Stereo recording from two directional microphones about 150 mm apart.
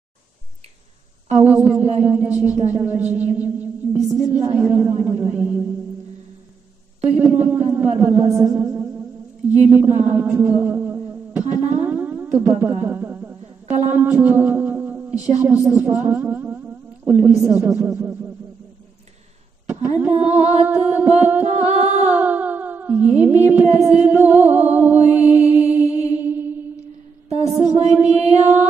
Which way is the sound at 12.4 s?
15° right (ahead or behind).